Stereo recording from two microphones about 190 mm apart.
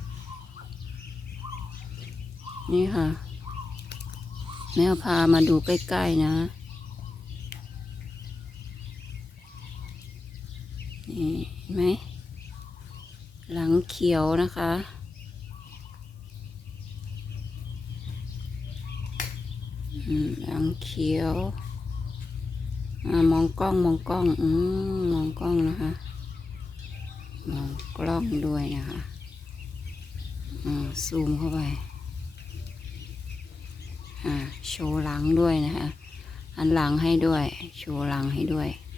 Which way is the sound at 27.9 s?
Centre (ahead or behind).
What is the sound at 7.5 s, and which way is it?
Bird, 55° left (ahead or behind).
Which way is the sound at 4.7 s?
Centre (ahead or behind).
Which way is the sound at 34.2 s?
5° left (ahead or behind).